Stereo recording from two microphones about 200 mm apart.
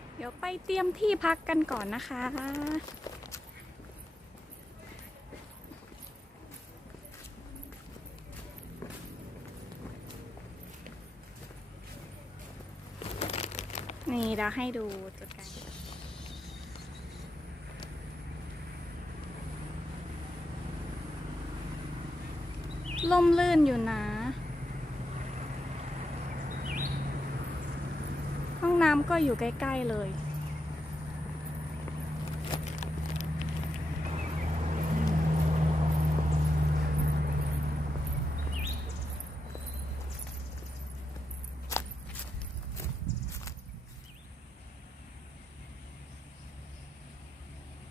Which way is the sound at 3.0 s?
15° left (ahead or behind).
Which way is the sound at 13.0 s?
30° left (ahead or behind).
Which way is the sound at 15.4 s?
Centre (ahead or behind).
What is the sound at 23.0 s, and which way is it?
Bird, 5° left (ahead or behind).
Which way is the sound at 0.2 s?
Centre (ahead or behind).